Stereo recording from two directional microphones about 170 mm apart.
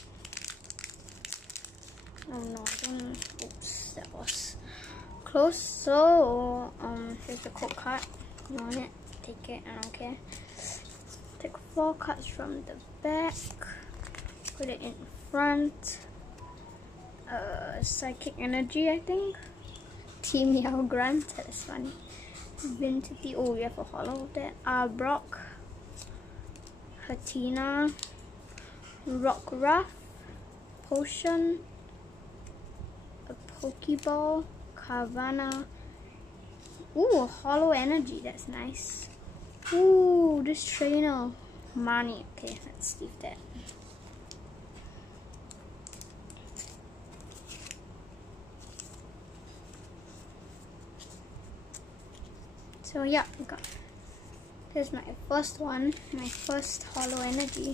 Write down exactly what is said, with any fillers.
Oh no, I don't oops, that was close. So um here's the code card. You want it? Take it, I don't care. Take four cards from the back, put it in front. Uh Psychic Energy, I think. Team Meow Grunt, that is funny. Vintage, oh we have a holo of that. Arbok, Hatenna, Rockruff, Potion, a Pokeball, Carvanha. Ooh, Holo Energy, that's nice. Ooh, this trainer, Marnie. Okay, let's leave that. So yeah, we got. There's my first one, my first Holo Energy.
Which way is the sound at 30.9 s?
15° left (ahead or behind).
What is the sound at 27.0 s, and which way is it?
A woman's voice, 10° left (ahead or behind).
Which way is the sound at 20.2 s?
15° left (ahead or behind).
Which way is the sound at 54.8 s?
20° left (ahead or behind).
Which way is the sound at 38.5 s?
15° left (ahead or behind).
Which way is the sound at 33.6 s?
20° left (ahead or behind).